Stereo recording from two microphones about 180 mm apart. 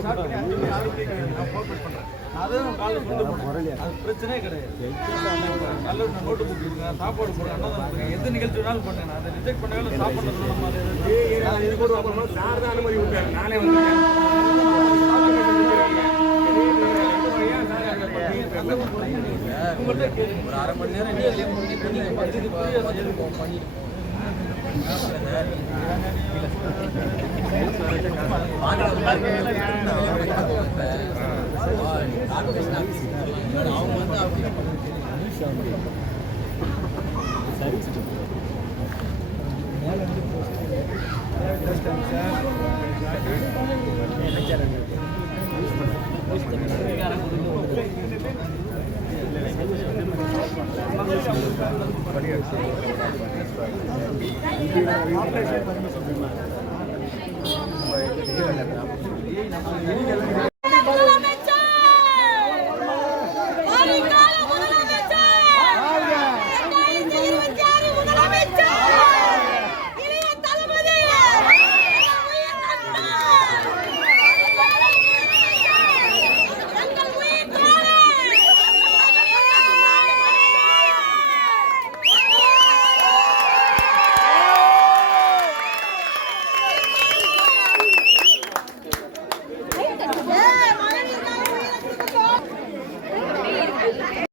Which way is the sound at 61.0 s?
75° right (ahead or behind).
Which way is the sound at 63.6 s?
70° right (ahead or behind).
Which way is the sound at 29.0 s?
Centre (ahead or behind).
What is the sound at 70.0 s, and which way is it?
Run, 75° right (ahead or behind).